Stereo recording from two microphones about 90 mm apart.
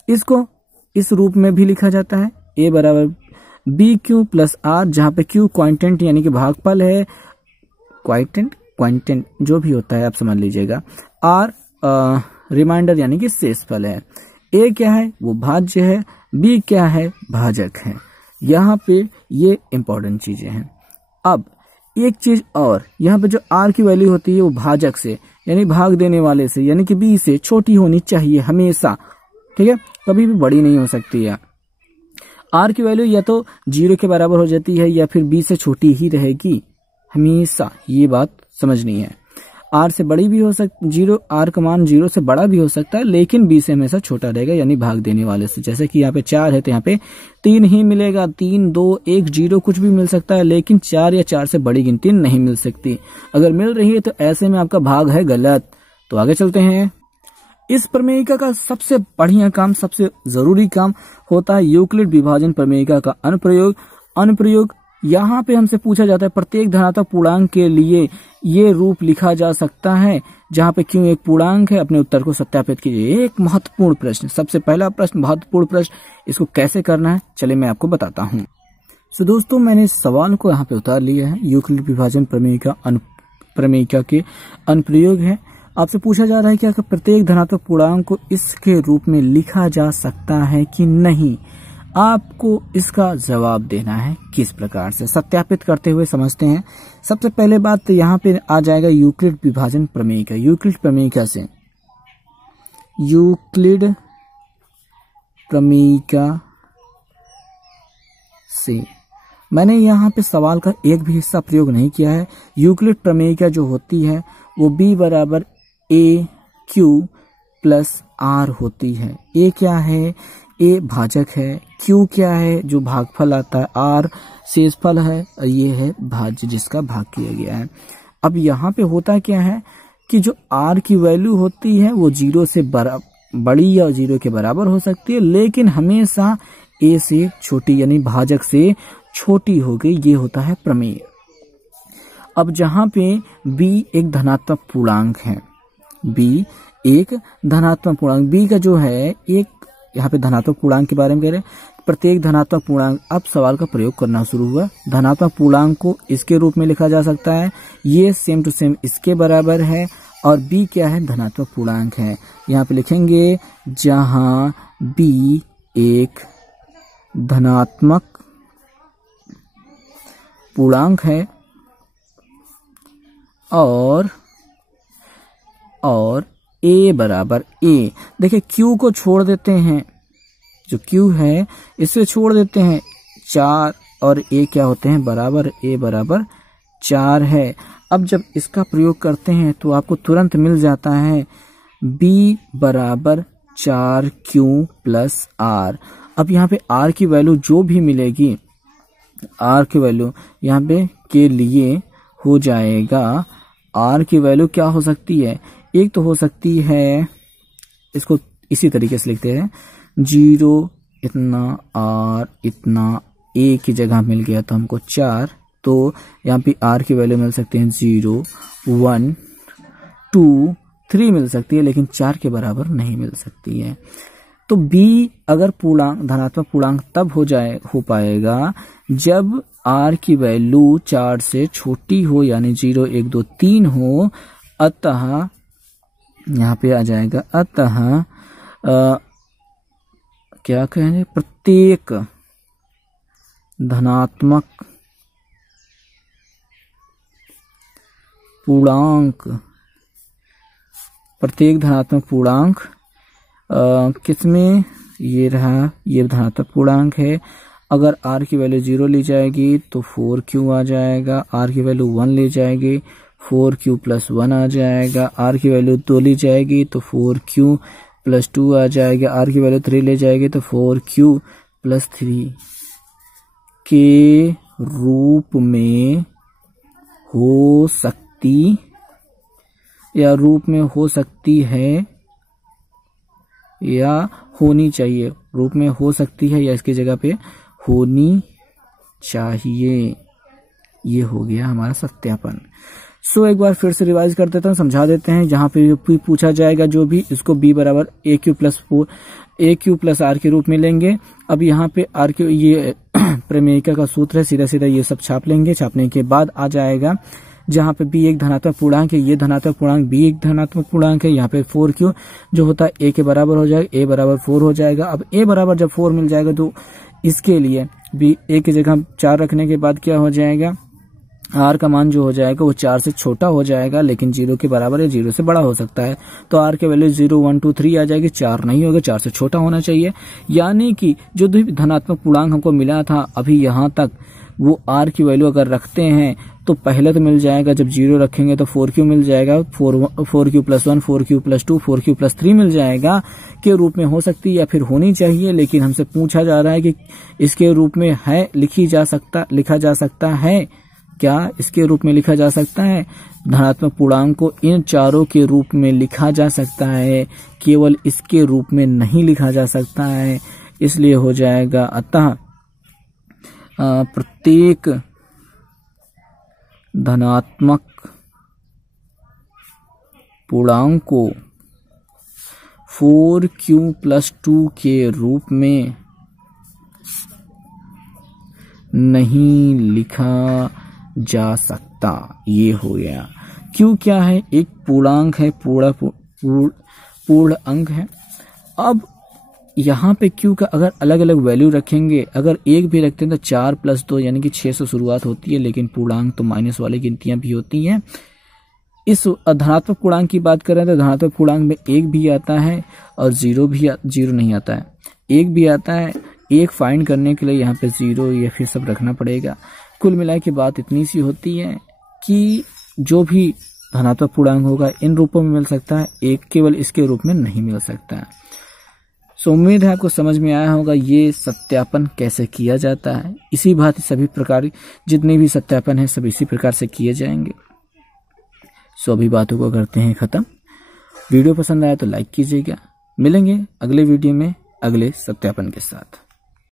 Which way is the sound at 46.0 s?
15° right (ahead or behind).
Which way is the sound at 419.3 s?
Centre (ahead or behind).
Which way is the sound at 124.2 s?
55° right (ahead or behind).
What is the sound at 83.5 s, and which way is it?
Speech, 10° right (ahead or behind).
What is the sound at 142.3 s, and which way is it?
Speech, 25° right (ahead or behind).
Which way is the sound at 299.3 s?
10° right (ahead or behind).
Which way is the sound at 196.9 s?
10° right (ahead or behind).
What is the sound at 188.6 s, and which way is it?
Speech, 25° right (ahead or behind).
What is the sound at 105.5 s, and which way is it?
Speech, 40° right (ahead or behind).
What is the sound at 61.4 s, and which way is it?
Speech, 25° right (ahead or behind).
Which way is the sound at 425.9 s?
20° right (ahead or behind).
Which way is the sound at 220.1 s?
20° right (ahead or behind).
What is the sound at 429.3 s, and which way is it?
Speech, 15° right (ahead or behind).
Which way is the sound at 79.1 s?
35° right (ahead or behind).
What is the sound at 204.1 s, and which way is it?
Speech, 20° right (ahead or behind).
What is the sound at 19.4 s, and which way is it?
Speech, 35° right (ahead or behind).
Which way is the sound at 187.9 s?
5° right (ahead or behind).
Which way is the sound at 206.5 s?
30° right (ahead or behind).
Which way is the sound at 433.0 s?
5° right (ahead or behind).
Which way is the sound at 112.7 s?
25° right (ahead or behind).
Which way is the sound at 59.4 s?
10° right (ahead or behind).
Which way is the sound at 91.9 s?
20° right (ahead or behind).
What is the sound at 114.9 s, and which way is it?
Speech, 30° right (ahead or behind).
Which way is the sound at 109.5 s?
35° right (ahead or behind).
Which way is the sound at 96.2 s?
40° right (ahead or behind).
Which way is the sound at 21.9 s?
25° right (ahead or behind).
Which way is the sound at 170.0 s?
30° right (ahead or behind).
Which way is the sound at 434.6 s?
25° right (ahead or behind).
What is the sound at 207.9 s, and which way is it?
Speech, 25° right (ahead or behind).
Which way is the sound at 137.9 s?
30° right (ahead or behind).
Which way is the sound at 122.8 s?
20° right (ahead or behind).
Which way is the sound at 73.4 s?
Centre (ahead or behind).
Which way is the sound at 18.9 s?
55° right (ahead or behind).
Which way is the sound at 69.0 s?
20° right (ahead or behind).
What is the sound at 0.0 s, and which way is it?
Speech, 30° right (ahead or behind).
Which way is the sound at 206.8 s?
30° right (ahead or behind).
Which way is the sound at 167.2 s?
30° right (ahead or behind).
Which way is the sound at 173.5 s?
15° right (ahead or behind).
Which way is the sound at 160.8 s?
30° right (ahead or behind).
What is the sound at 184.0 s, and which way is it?
Speech, 25° right (ahead or behind).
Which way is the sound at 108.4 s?
35° right (ahead or behind).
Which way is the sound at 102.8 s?
45° right (ahead or behind).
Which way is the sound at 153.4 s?
20° right (ahead or behind).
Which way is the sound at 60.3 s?
35° right (ahead or behind).